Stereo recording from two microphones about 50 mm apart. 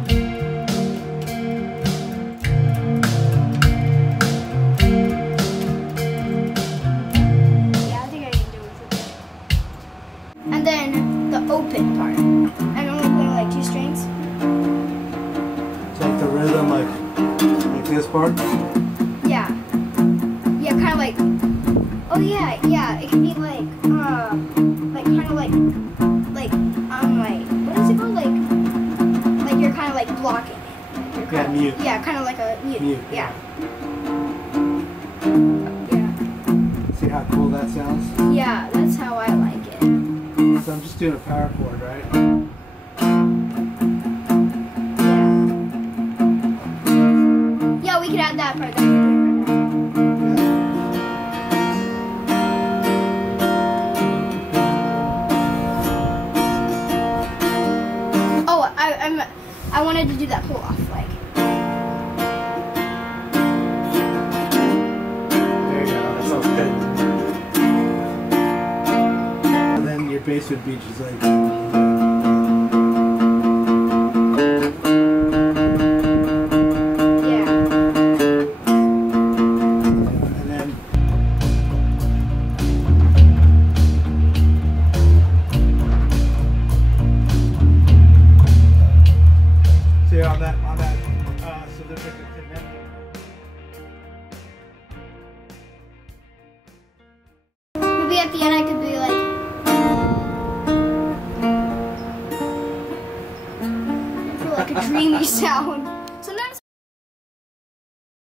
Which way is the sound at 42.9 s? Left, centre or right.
Centre.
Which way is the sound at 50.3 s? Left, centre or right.
Centre.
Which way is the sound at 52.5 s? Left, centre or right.
Left.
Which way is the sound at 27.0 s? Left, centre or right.
Centre.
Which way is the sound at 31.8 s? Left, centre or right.
Centre.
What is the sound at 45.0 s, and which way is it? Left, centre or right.
Music, centre.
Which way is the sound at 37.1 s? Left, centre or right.
Left.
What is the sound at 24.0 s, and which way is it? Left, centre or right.
Music, centre.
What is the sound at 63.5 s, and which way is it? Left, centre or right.
Music, centre.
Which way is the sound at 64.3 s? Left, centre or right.
Centre.